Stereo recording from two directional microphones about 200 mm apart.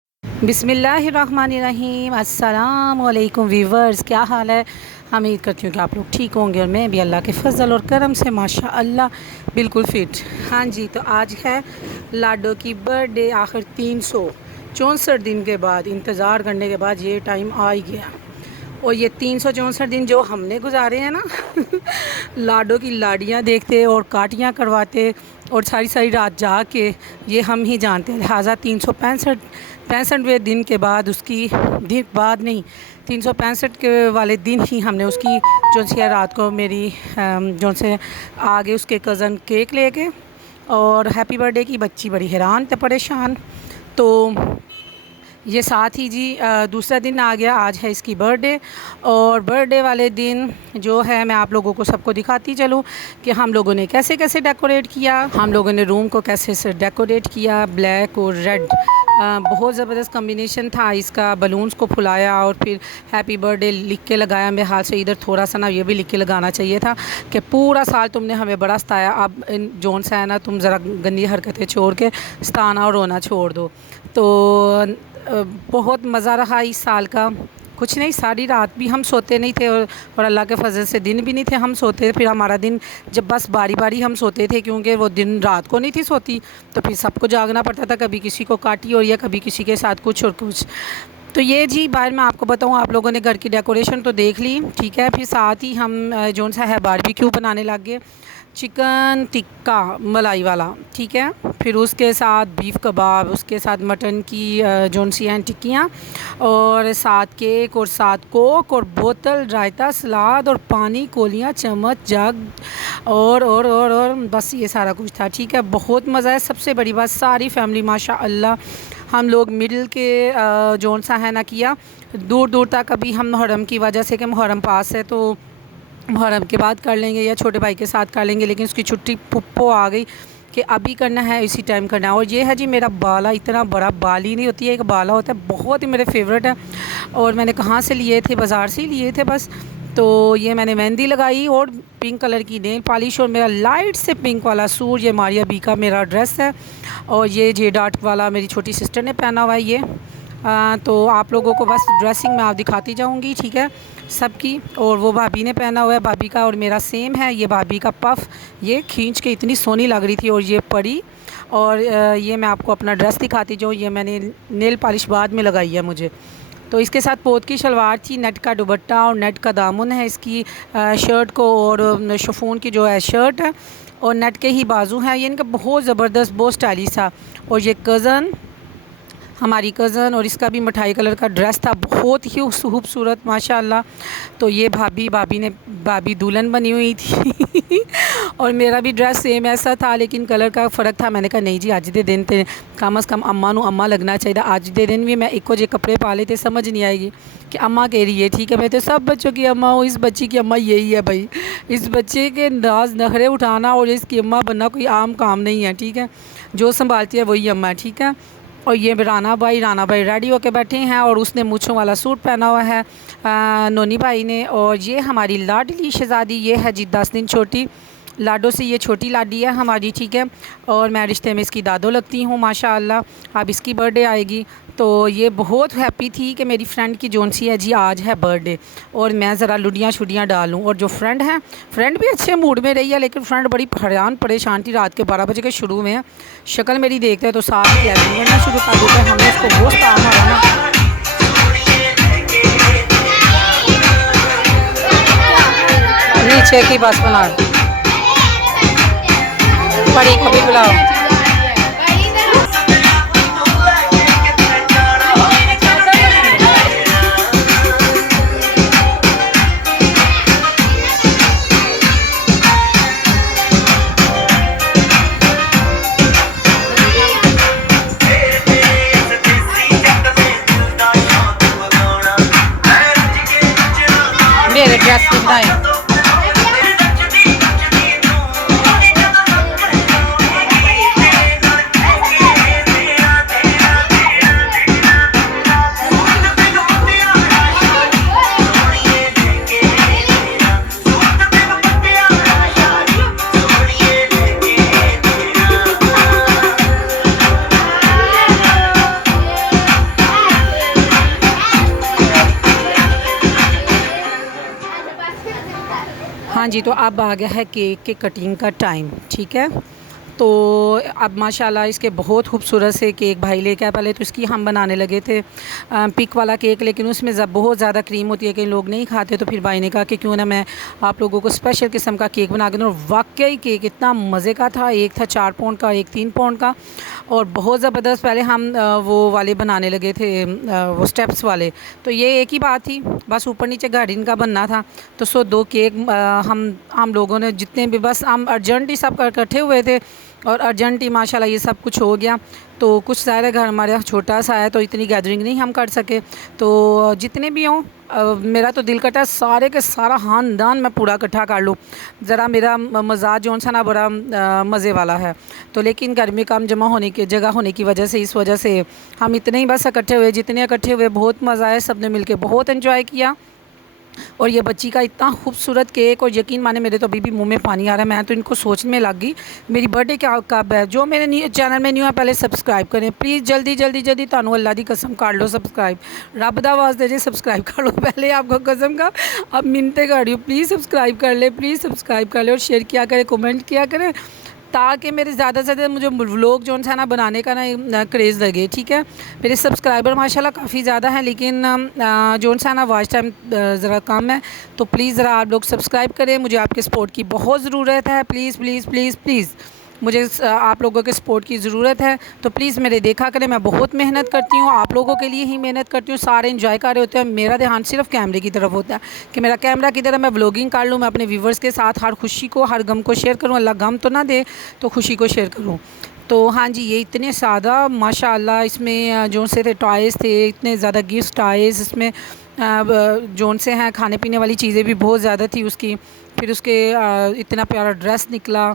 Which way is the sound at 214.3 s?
50° right (ahead or behind).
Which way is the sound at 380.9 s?
50° right (ahead or behind).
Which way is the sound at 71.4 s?
45° right (ahead or behind).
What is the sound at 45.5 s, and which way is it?
Speech, 50° right (ahead or behind).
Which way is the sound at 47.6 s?
50° right (ahead or behind).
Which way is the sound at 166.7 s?
45° right (ahead or behind).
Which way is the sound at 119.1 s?
50° right (ahead or behind).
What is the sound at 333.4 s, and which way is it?
Speech, 50° right (ahead or behind).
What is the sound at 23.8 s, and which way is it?
Speech, 50° right (ahead or behind).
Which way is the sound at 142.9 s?
50° right (ahead or behind).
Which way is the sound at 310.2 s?
50° right (ahead or behind).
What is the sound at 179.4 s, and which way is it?
Speech, 50° right (ahead or behind).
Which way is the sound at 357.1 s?
50° right (ahead or behind).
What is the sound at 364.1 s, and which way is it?
A woman's voice, 50° right (ahead or behind).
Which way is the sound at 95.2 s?
50° right (ahead or behind).